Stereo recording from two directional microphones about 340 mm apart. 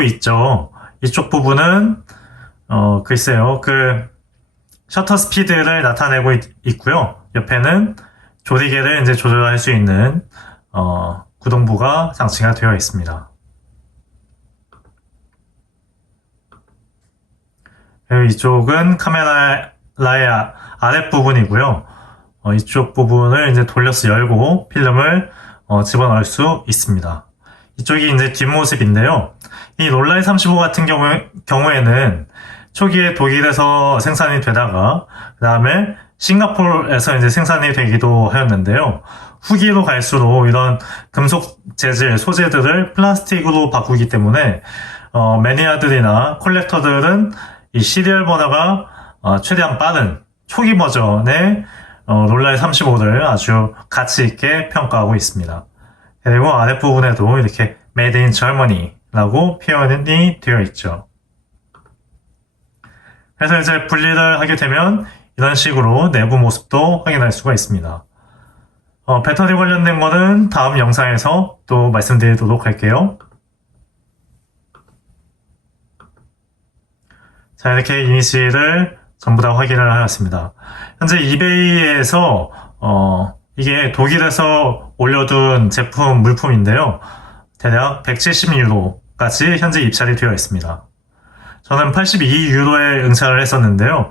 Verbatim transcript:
있죠. 이쪽 부분은 어 글쎄요, 그 셔터 스피드를 나타내고 있, 있고요. 옆에는 조리개를 이제 조절할 수 있는 어 구동부가 장치가 되어 있습니다. 그리고 이쪽은 카메라의 아랫부분이고요. 어, 이쪽 부분을 이제 돌려서 열고 필름을 어, 집어넣을 수 있습니다. 이쪽이 이제 뒷모습인데요. 이 롤라이 삼십오 같은 경우, 경우에는 초기에 독일에서 생산이 되다가 그 다음에 싱가포르에서 이제 생산이 되기도 하였는데요. 후기로 갈수록 이런 금속 재질, 소재들을 플라스틱으로 바꾸기 때문에 어, 매니아들이나 컬렉터들은 이 시리얼 번호가 어, 최대한 빠른 초기 버전의 어, 롤라이 삼십오를 아주 가치 있게 평가하고 있습니다. 그리고 아랫부분에도 이렇게 Made in Germany 라고 표현이 되어 있죠. 그래서 이제 분리를 하게 되면 이런 식으로 내부 모습도 확인할 수가 있습니다. 어, 배터리 관련된 거는 다음 영상에서 또 말씀드리도록 할게요. 자, 이렇게 이니시를 전부 다 확인을 하였습니다. 현재 이베이에서 어, 이게 독일에서 올려둔 제품 물품인데요. 대략 백칠십 유로까지 현재 입찰이 되어 있습니다. 저는 팔십이 유로에 응찰을 했었는데요.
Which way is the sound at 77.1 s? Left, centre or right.
Centre.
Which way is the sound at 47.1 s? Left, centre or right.
Centre.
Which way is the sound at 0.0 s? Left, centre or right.
Centre.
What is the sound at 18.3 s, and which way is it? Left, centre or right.
Speech, centre.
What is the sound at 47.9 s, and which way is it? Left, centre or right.
A man's voice, centre.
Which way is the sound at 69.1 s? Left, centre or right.
Centre.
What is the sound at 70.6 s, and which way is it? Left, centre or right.
Speech, centre.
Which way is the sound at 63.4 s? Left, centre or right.
Centre.